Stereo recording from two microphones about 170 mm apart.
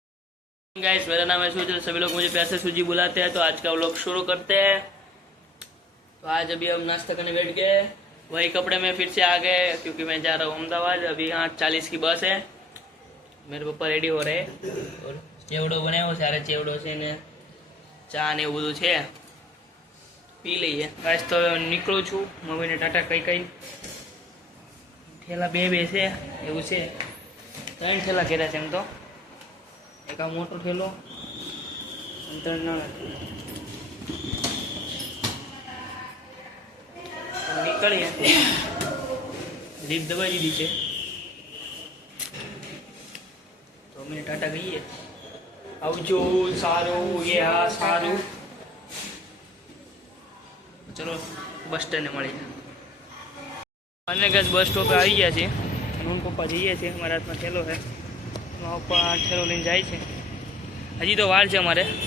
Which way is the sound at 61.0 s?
Centre (ahead or behind).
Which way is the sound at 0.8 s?
5° right (ahead or behind).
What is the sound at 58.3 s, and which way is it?
Boat, 25° left (ahead or behind).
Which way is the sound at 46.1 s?
15° left (ahead or behind).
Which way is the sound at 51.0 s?
Centre (ahead or behind).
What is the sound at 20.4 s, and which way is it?
A man's voice, 5° right (ahead or behind).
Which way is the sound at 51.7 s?
5° right (ahead or behind).